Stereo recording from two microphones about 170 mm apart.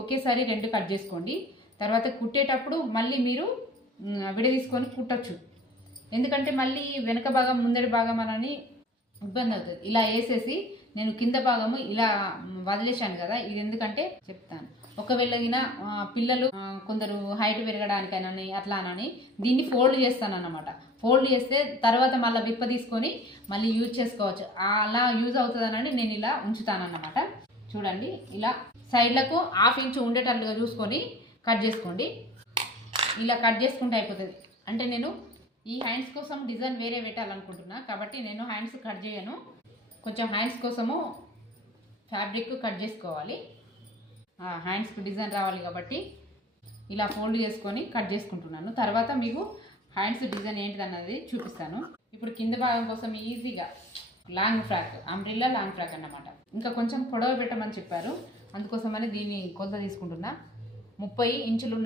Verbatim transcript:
ఒకేసారి రెండు కట్ చేసుకోండి. తర్వాత కుట్టేటప్పుడు మళ్ళీ మీరు విడదీసుకొని కుట్టచ్చు, ఎందుకంటే మళ్ళీ వెనక భాగం ముందడి భాగం అని ఇబ్బంది అవుతుంది. ఇలా వేసేసి నేను కింద భాగము ఇలా వదిలేశాను కదా, ఇది ఎందుకంటే చెప్తాను. ఒకవేళ పిల్లలు కొందరు హైట్ పెరగడానికైనా అట్లా అని దీన్ని ఫోల్డ్ చేస్తాను అన్నమాట. ఫోల్డ్ చేస్తే తర్వాత మళ్ళీ విప్ప తీసుకొని మళ్ళీ యూజ్ చేసుకోవచ్చు, అలా యూజ్ అవుతుందని నేను ఇలా ఉంచుతాను అన్నమాట. చూడండి, ఇలా సైడ్లకు హాఫ్ ఇంచు ఉండేటట్లుగా చూసుకొని కట్ చేసుకోండి. ఇలా కట్ చేసుకుంటే అయిపోతుంది. అంటే నేను ఈ హ్యాండ్స్ కోసం డిజైన్ వేరే పెట్టాలనుకుంటున్నా కాబట్టి నేను హ్యాండ్స్ కట్ చేయను. కొంచెం హ్యాండ్స్ కోసము ఫ్యాబ్రిక్ కట్ చేసుకోవాలి, హ్యాండ్స్కి డిజైన్ రావాలి కాబట్టి ఇలా ఫోల్డ్ చేసుకొని కట్ చేసుకుంటున్నాను. తర్వాత మీకు హ్యాండ్స్ డిజైన్ ఏంటిది అన్నది చూపిస్తాను. ఇప్పుడు కింద భాగం కోసం ఈజీగా long frock, umbrella long frock అన్నమాట. ఇంకా కొంచెం పొడవు పెట్టమని చెప్పారు, అందుకోసమని దీన్ని కొలత తీసుకుంటున్నా. ముప్పై ఇంచులు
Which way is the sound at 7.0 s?
15° left (ahead or behind).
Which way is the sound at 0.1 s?
25° left (ahead or behind).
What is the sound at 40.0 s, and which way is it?
A woman's voice, 30° left (ahead or behind).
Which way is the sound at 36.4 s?
25° left (ahead or behind).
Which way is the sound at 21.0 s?
25° left (ahead or behind).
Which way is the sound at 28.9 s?
25° left (ahead or behind).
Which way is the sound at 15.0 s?
30° left (ahead or behind).